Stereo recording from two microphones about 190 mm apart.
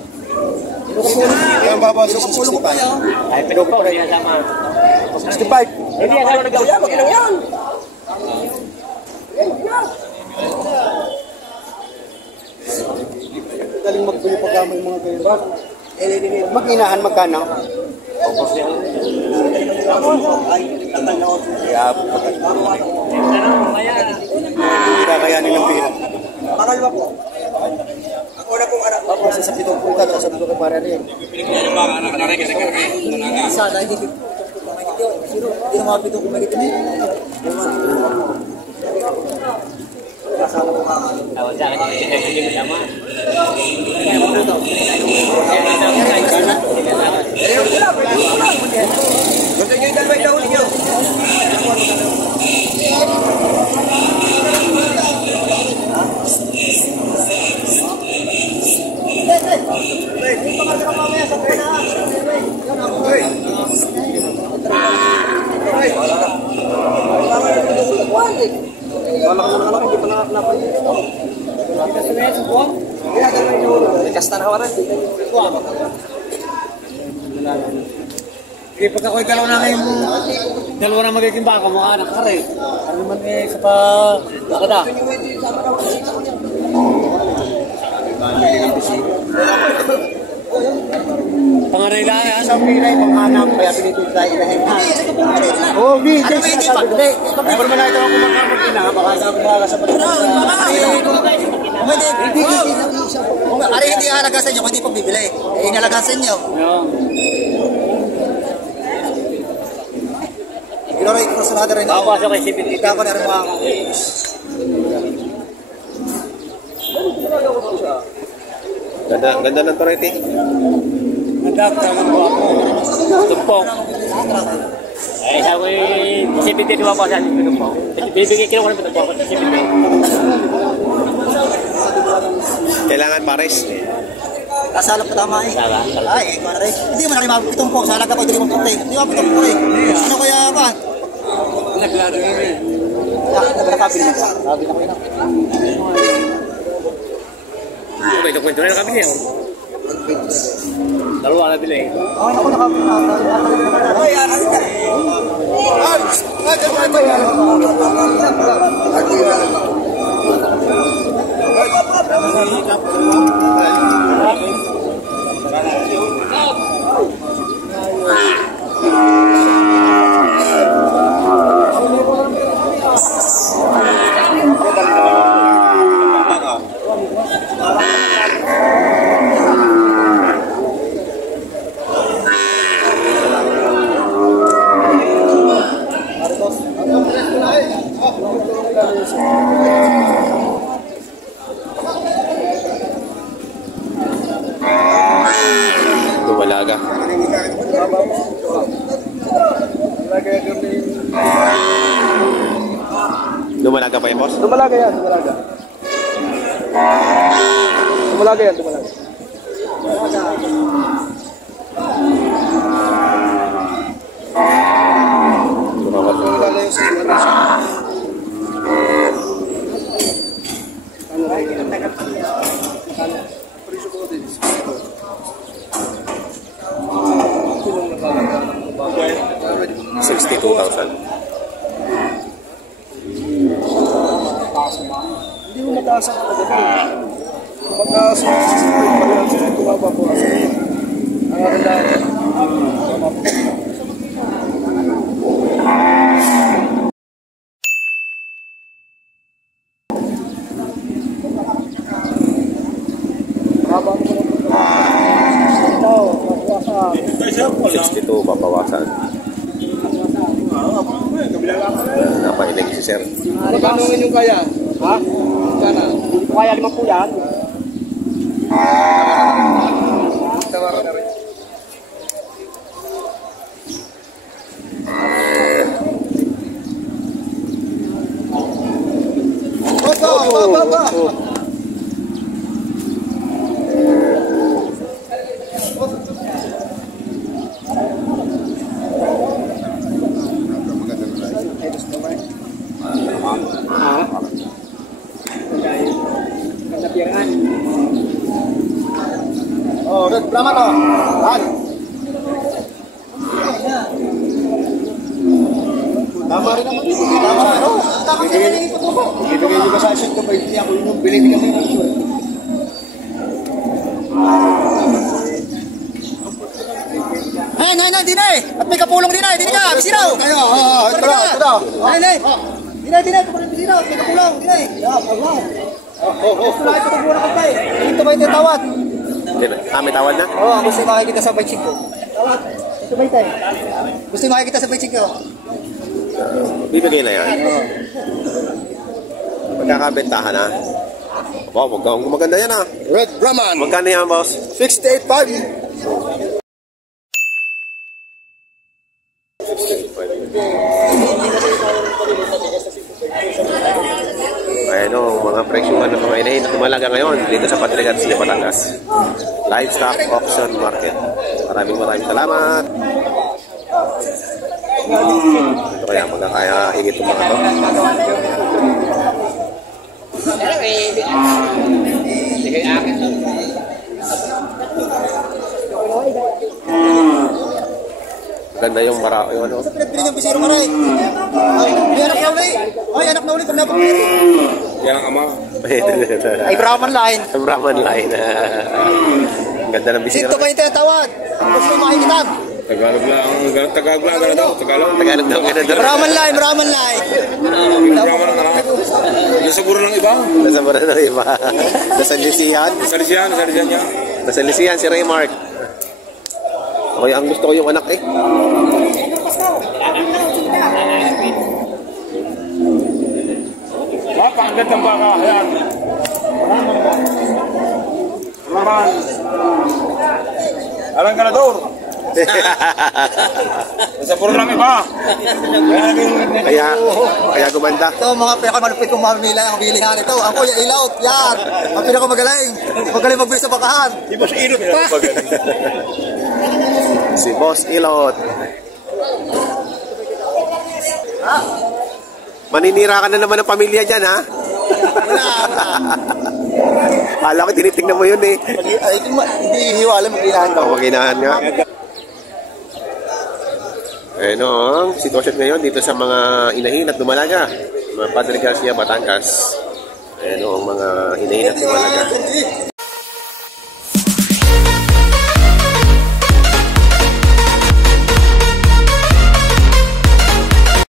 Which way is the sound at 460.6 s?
10° left (ahead or behind).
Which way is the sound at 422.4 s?
Centre (ahead or behind).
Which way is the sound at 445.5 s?
15° left (ahead or behind).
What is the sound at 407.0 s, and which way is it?
Speech, 20° left (ahead or behind).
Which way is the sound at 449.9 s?
5° right (ahead or behind).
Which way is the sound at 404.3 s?
5° left (ahead or behind).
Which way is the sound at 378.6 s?
20° left (ahead or behind).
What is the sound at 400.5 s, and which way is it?
Speech, 25° left (ahead or behind).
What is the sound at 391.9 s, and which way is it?
Speech, 30° right (ahead or behind).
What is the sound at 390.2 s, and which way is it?
Speech, 50° right (ahead or behind).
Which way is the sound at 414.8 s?
45° left (ahead or behind).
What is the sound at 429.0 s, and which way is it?
A man's voice, 20° left (ahead or behind).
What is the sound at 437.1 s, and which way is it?
A man's voice, 15° left (ahead or behind).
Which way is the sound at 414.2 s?
55° left (ahead or behind).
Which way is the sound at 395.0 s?
5° left (ahead or behind).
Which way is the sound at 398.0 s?
65° left (ahead or behind).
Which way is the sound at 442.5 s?
5° left (ahead or behind).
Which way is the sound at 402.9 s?
65° left (ahead or behind).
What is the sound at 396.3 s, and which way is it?
A man's voice, 25° right (ahead or behind).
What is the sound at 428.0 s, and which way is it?
A man's voice, 5° right (ahead or behind).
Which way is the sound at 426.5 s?
15° left (ahead or behind).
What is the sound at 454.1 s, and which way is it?
Speech, 5° left (ahead or behind).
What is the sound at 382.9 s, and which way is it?
A man's voice, 35° right (ahead or behind).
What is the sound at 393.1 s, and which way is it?
A man's voice, 70° left (ahead or behind).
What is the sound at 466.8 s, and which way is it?
Music, centre (ahead or behind).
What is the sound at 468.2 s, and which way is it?
Music, centre (ahead or behind).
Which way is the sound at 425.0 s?
50° left (ahead or behind).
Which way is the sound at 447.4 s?
15° left (ahead or behind).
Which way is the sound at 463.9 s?
Centre (ahead or behind).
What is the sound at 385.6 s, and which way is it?
Speech, 10° left (ahead or behind).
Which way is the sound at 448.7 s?
20° right (ahead or behind).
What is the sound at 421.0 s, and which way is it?
A man's voice, 15° right (ahead or behind).